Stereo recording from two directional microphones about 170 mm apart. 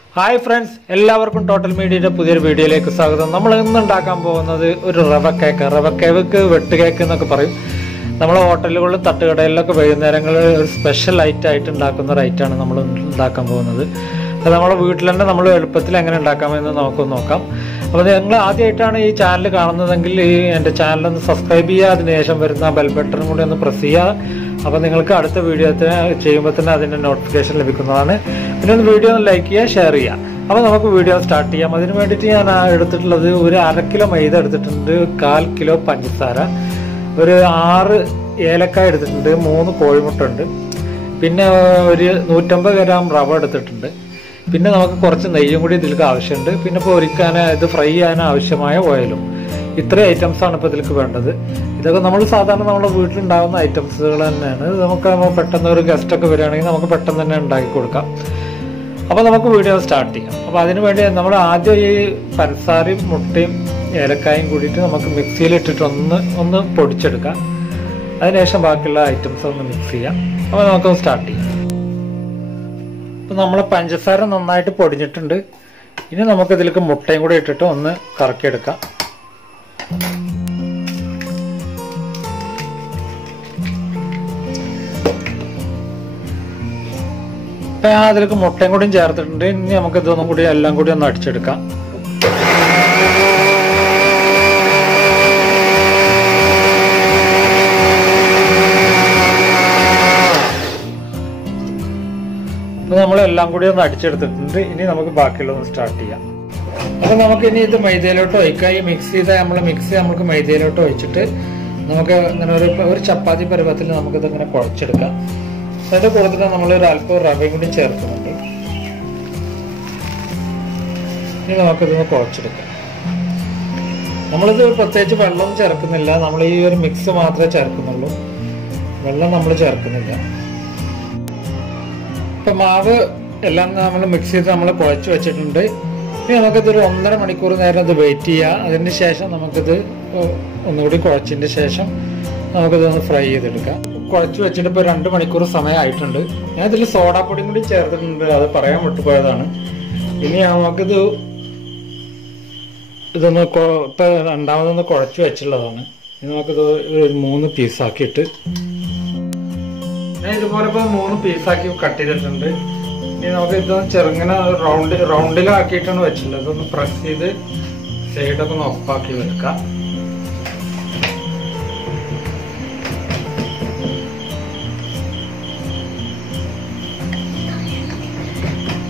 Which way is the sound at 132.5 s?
55° right (ahead or behind).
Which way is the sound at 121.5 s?
50° right (ahead or behind).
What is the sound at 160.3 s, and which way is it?
Speech, centre (ahead or behind).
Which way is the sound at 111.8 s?
60° right (ahead or behind).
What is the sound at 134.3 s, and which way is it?
A man's voice, 60° right (ahead or behind).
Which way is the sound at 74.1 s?
15° left (ahead or behind).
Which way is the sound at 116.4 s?
55° right (ahead or behind).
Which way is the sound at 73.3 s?
Centre (ahead or behind).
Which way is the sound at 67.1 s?
5° left (ahead or behind).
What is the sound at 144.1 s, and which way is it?
A man's voice, 40° left (ahead or behind).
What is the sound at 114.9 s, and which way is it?
Speech, centre (ahead or behind).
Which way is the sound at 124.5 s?
50° right (ahead or behind).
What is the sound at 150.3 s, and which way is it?
A man's voice, 50° left (ahead or behind).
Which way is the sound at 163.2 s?
5° left (ahead or behind).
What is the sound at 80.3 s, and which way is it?
Music, centre (ahead or behind).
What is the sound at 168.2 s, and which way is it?
Speech, 5° left (ahead or behind).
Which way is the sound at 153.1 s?
50° left (ahead or behind).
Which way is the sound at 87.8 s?
Centre (ahead or behind).